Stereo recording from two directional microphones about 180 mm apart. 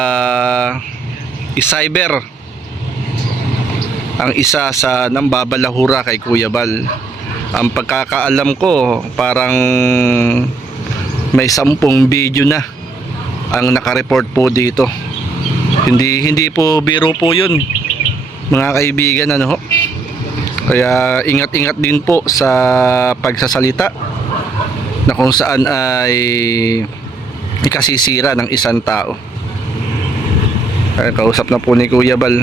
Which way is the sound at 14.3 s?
15° left (ahead or behind).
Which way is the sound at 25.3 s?
20° left (ahead or behind).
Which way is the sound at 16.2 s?
20° left (ahead or behind).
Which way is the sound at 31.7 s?
20° left (ahead or behind).